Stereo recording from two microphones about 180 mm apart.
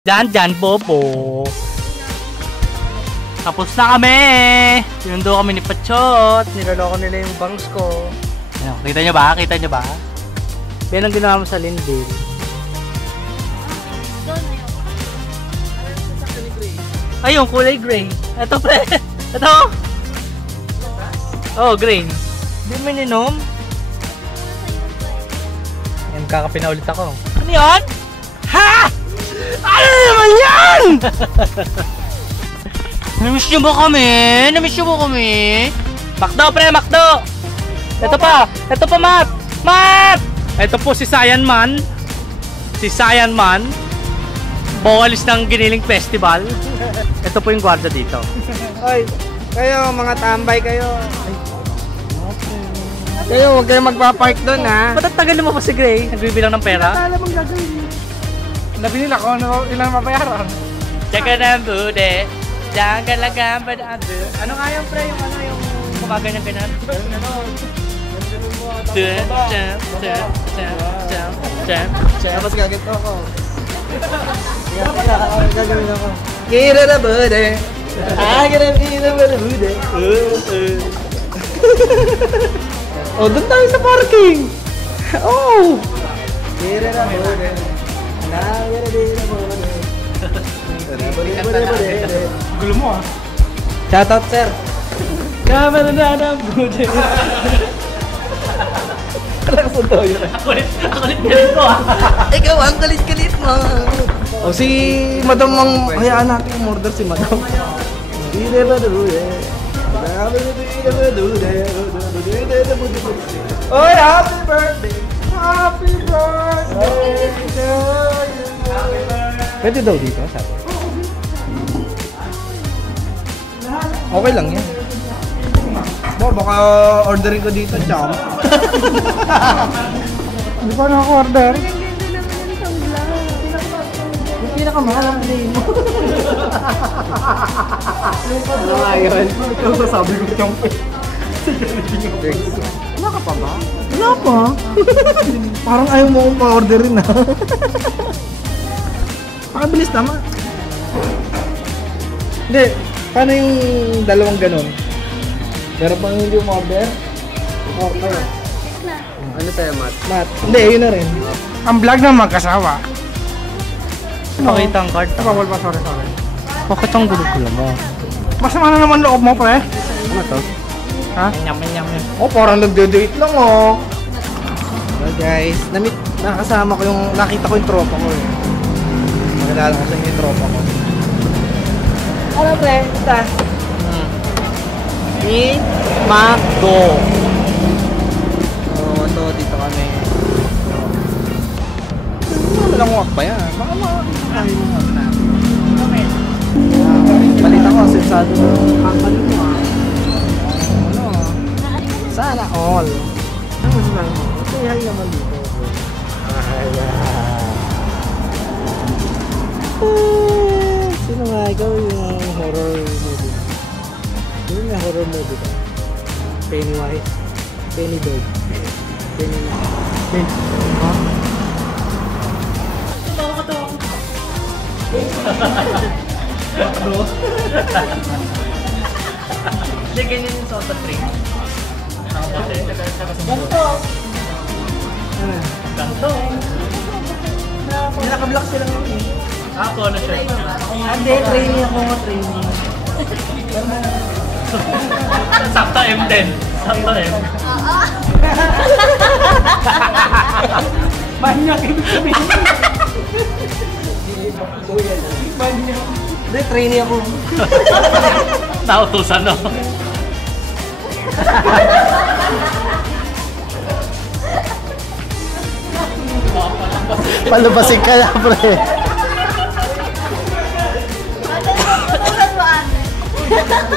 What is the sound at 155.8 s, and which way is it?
Speech, centre (ahead or behind).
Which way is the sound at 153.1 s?
Centre (ahead or behind).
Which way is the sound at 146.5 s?
15° right (ahead or behind).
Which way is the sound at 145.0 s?
20° right (ahead or behind).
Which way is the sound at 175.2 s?
5° right (ahead or behind).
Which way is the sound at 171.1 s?
5° left (ahead or behind).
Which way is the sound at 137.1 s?
Centre (ahead or behind).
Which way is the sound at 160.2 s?
5° left (ahead or behind).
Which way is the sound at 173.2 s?
15° right (ahead or behind).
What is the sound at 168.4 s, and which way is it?
Speech, centre (ahead or behind).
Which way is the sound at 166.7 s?
Centre (ahead or behind).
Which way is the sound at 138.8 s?
15° left (ahead or behind).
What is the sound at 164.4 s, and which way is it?
Speech, centre (ahead or behind).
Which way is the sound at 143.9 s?
Centre (ahead or behind).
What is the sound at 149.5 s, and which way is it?
Speech, centre (ahead or behind).